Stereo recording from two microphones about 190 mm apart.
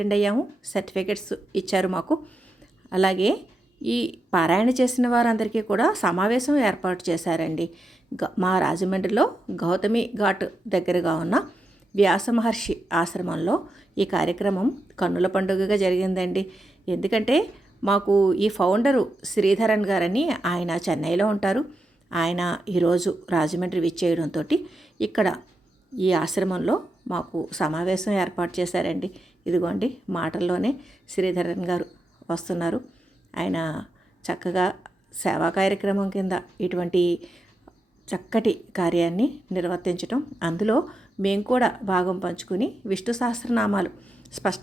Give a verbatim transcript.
Attend అయ్యాము, certificates ఇచ్చారు మాకు. అలాగే ఈ పారాయణ చేసిన వారందరికీ కూడా సమావేశం ఏర్పాటు చేశారండి. మా రాజమండ్రిలో గౌతమి ఘాట్ దగ్గరగా ఉన్న వ్యాస మహర్షి ఆశ్రమంలో ఈ కార్యక్రమం కన్నుల పండుగగా జరిగిందండి. ఎందుకంటే మాకు ఈ ఫౌండరు శ్రీధరన్ గారని ఆయన చెన్నైలో ఉంటారు. ఆయన ఈరోజు రాజమండ్రి విచ్చేయడంతో ఇక్కడ ఈ ఆశ్రమంలో మాకు సమావేశం ఏర్పాటు చేశారండి. ఇదిగోండి మాటల్లోనే శ్రీధరన్ గారు వస్తున్నారు. ఆయన చక్కగా సేవా కార్యక్రమం కింద ఇటువంటి చక్కటి కార్యాన్ని నిర్వర్తించడం, అందులో మేము కూడా భాగం పంచుకుని విష్ణు సహస్రనామాలు స్పష్టంగా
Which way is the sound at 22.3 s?
Centre (ahead or behind).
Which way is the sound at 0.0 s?
Centre (ahead or behind).